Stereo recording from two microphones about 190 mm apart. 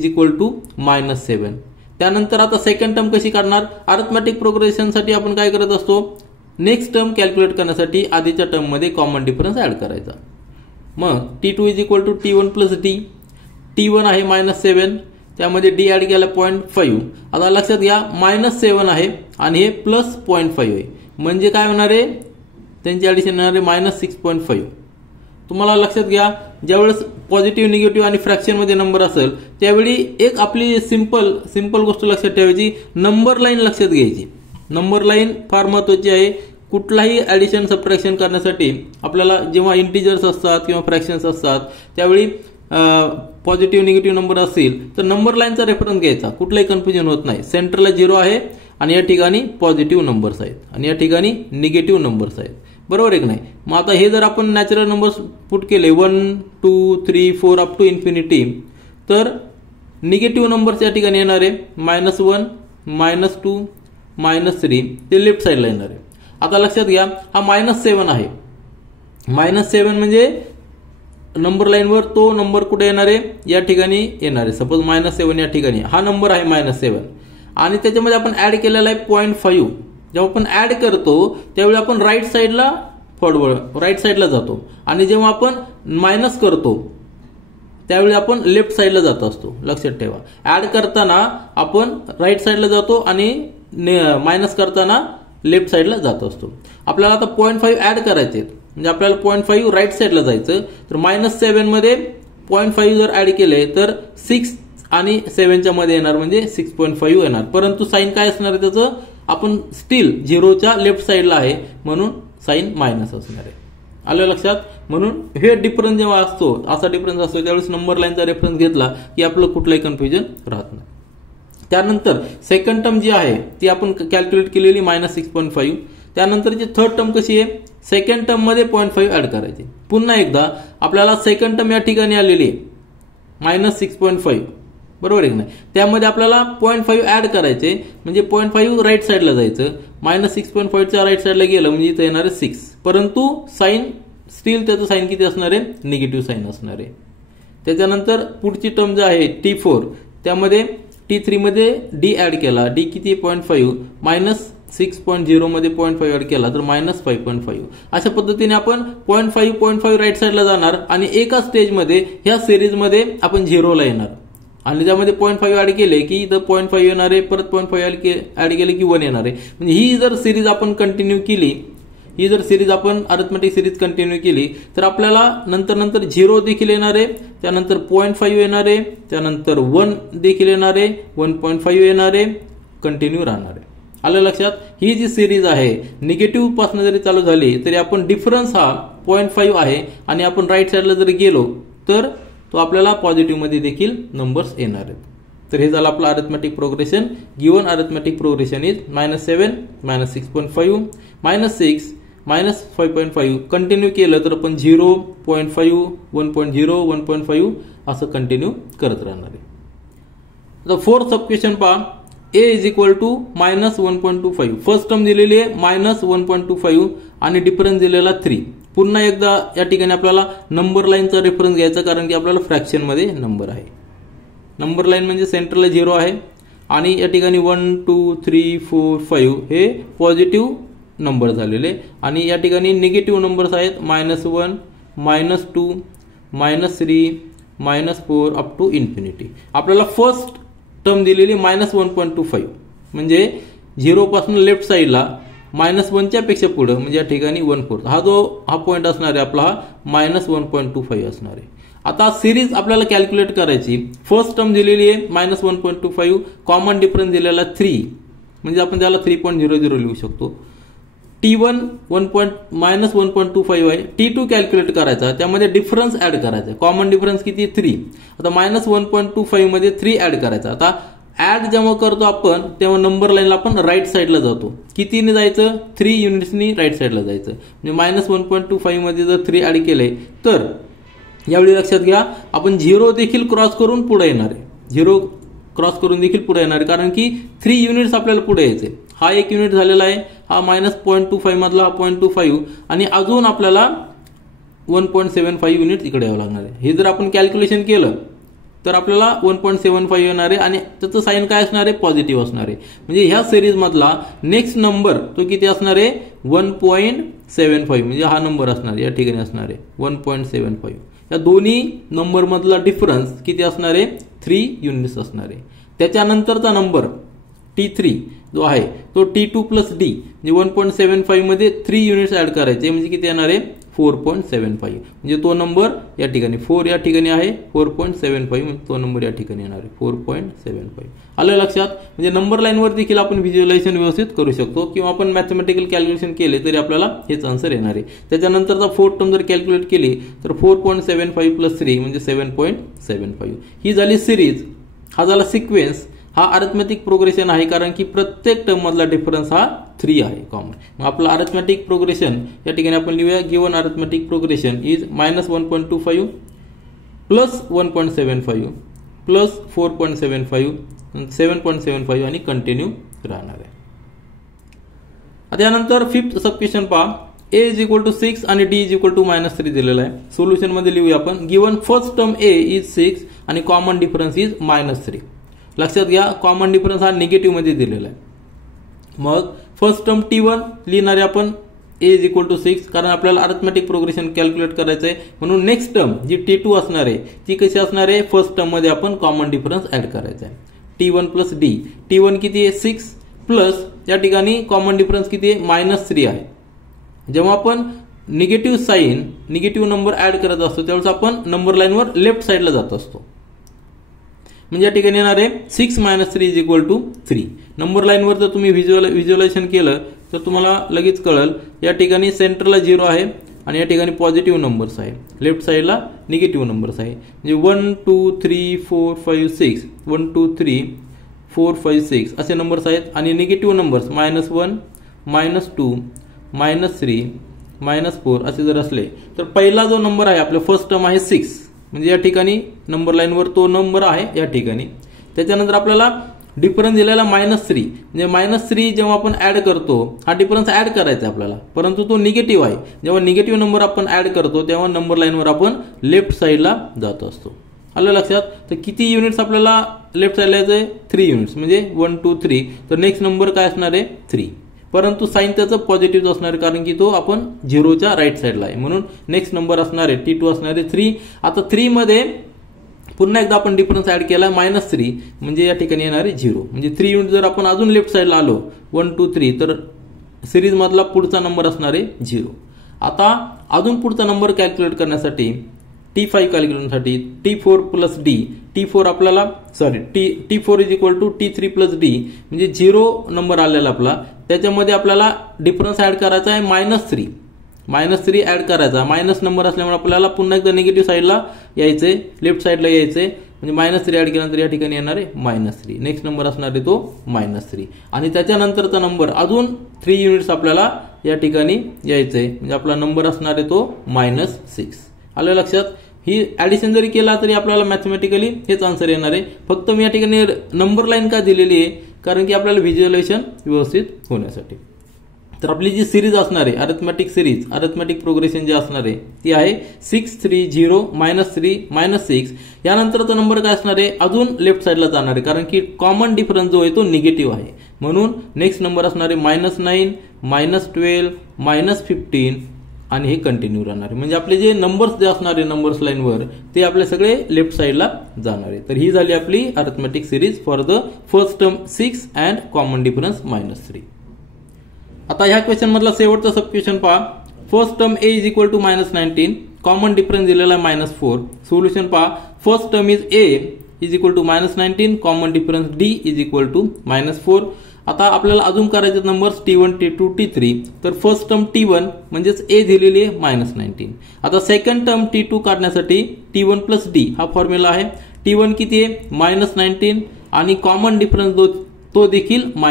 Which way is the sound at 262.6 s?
45° left (ahead or behind).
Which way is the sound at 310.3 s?
50° left (ahead or behind).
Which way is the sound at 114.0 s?
45° left (ahead or behind).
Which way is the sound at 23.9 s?
45° left (ahead or behind).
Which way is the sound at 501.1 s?
50° left (ahead or behind).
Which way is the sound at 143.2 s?
50° left (ahead or behind).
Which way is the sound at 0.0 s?
45° left (ahead or behind).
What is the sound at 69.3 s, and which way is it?
Speech, 50° left (ahead or behind).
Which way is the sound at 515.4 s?
40° left (ahead or behind).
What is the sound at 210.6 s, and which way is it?
A man's voice, 50° left (ahead or behind).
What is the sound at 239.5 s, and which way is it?
Speech, 50° left (ahead or behind).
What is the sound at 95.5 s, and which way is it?
Speech, 50° left (ahead or behind).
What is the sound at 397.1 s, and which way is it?
Speech, 50° left (ahead or behind).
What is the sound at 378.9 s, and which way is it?
Speech, 50° left (ahead or behind).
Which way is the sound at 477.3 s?
45° left (ahead or behind).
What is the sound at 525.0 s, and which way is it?
A man's voice, 45° left (ahead or behind).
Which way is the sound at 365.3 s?
45° left (ahead or behind).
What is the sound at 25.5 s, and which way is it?
A man's voice, 30° left (ahead or behind).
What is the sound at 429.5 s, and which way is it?
Speech, 45° left (ahead or behind).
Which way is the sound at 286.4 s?
45° left (ahead or behind).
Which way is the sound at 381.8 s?
45° left (ahead or behind).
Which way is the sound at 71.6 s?
50° left (ahead or behind).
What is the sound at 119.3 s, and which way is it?
Speech, 50° left (ahead or behind).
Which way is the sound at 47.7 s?
55° left (ahead or behind).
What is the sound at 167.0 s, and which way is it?
Speech, 45° left (ahead or behind).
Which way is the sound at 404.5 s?
45° left (ahead or behind).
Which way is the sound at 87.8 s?
45° left (ahead or behind).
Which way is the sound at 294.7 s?
50° left (ahead or behind).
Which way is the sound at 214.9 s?
50° left (ahead or behind).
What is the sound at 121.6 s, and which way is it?
Speech, 45° left (ahead or behind).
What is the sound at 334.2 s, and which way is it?
Speech, 50° left (ahead or behind).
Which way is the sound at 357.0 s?
50° left (ahead or behind).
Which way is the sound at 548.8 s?
45° left (ahead or behind).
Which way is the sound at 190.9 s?
45° left (ahead or behind).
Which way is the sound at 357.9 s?
45° left (ahead or behind).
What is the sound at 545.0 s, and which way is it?
A man's voice, 50° left (ahead or behind).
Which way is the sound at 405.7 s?
50° left (ahead or behind).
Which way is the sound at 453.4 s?
50° left (ahead or behind).